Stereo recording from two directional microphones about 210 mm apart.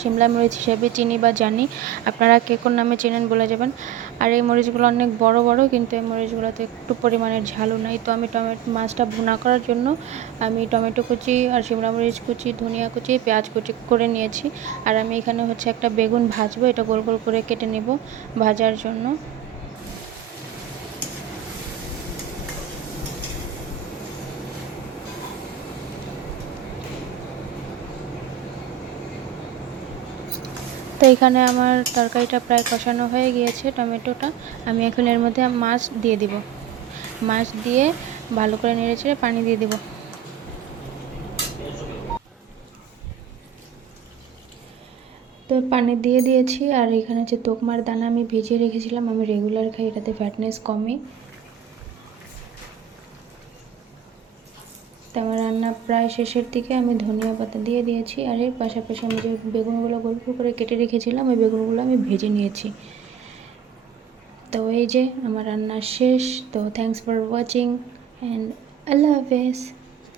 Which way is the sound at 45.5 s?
30° right (ahead or behind).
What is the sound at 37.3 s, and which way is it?
Dishes, 35° right (ahead or behind).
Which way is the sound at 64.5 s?
30° right (ahead or behind).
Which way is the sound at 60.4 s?
30° right (ahead or behind).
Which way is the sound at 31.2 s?
40° right (ahead or behind).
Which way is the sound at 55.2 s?
30° right (ahead or behind).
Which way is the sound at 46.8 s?
35° right (ahead or behind).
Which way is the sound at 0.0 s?
35° right (ahead or behind).